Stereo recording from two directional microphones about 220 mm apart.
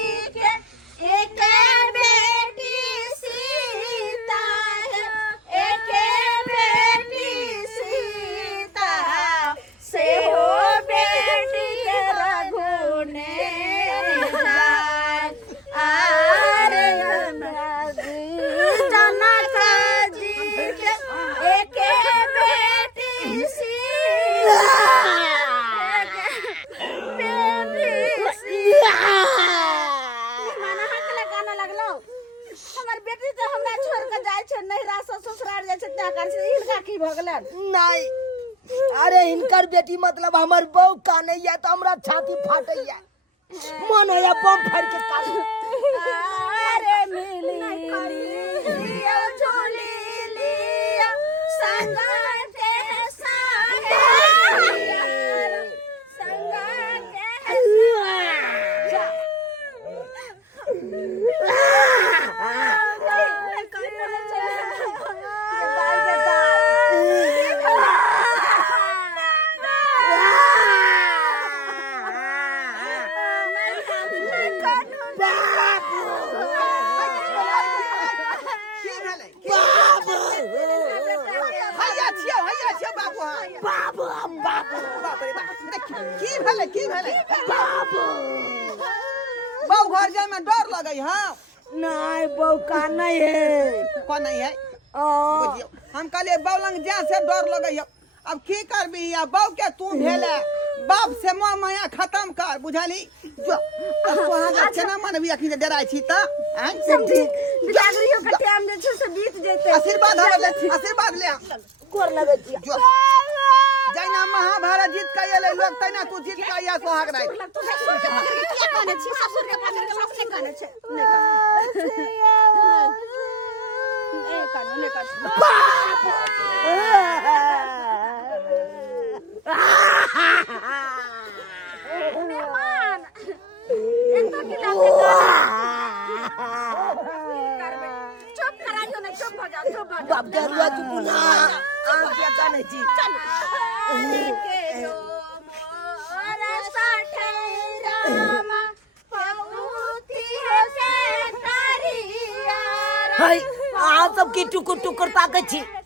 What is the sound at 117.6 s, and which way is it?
Speech, 25° right (ahead or behind).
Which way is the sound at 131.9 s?
10° right (ahead or behind).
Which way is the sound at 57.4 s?
10° right (ahead or behind).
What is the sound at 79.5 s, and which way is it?
Screaming, 25° right (ahead or behind).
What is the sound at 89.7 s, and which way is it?
A man's voice, 5° left (ahead or behind).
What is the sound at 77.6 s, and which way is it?
Run, centre (ahead or behind).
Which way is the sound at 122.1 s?
25° right (ahead or behind).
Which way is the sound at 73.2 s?
5° right (ahead or behind).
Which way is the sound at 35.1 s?
20° left (ahead or behind).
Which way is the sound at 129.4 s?
15° right (ahead or behind).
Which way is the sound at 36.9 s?
10° left (ahead or behind).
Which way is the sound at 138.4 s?
5° right (ahead or behind).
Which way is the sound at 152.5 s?
5° right (ahead or behind).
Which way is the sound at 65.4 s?
5° right (ahead or behind).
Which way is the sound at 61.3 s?
15° right (ahead or behind).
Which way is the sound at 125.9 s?
20° right (ahead or behind).